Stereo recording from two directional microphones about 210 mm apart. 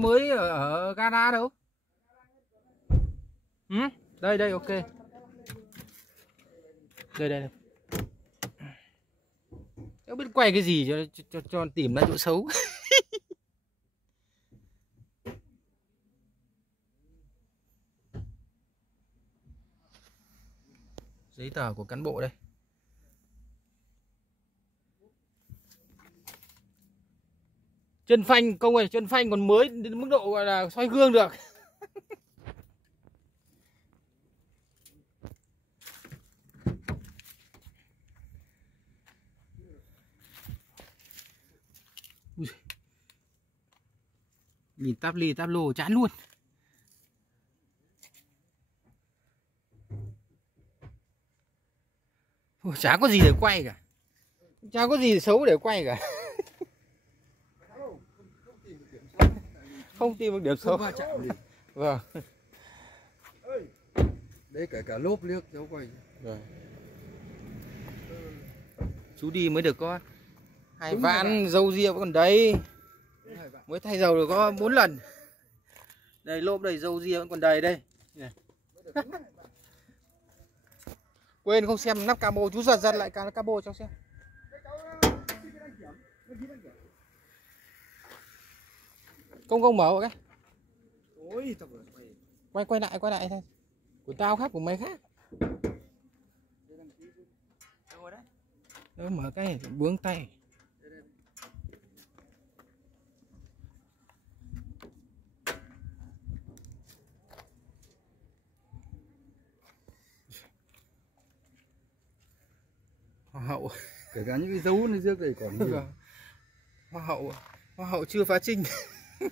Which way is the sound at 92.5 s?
25° right (ahead or behind).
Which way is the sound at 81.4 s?
Centre (ahead or behind).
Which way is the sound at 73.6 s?
5° right (ahead or behind).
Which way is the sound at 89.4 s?
25° right (ahead or behind).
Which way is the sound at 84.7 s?
5° right (ahead or behind).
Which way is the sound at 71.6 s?
5° right (ahead or behind).